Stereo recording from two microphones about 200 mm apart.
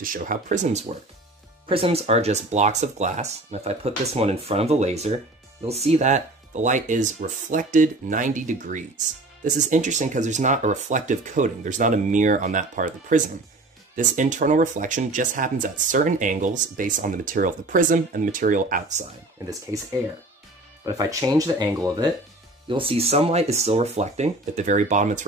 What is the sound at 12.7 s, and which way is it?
Speech, 40° right (ahead or behind).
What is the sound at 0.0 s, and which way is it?
Speech, 45° right (ahead or behind).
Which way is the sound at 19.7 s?
15° right (ahead or behind).